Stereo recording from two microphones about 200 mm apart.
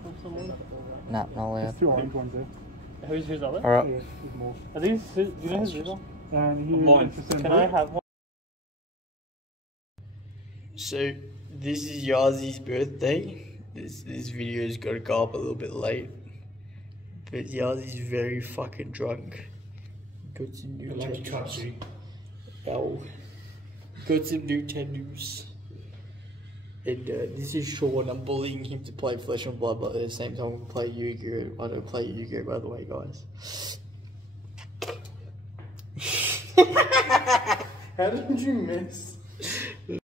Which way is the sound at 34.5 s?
Centre (ahead or behind).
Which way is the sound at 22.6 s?
30° right (ahead or behind).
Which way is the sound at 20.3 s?
15° right (ahead or behind).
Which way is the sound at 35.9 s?
5° right (ahead or behind).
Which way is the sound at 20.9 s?
40° right (ahead or behind).